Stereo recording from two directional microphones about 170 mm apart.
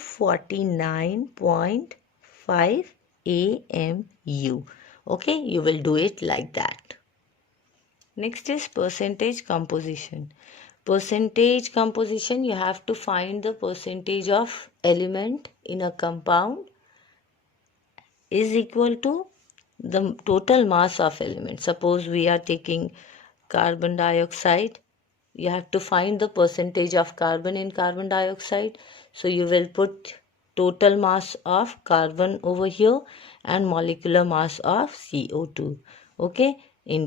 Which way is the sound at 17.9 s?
40° left (ahead or behind).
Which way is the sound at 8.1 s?
40° left (ahead or behind).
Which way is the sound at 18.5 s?
40° left (ahead or behind).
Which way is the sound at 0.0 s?
60° left (ahead or behind).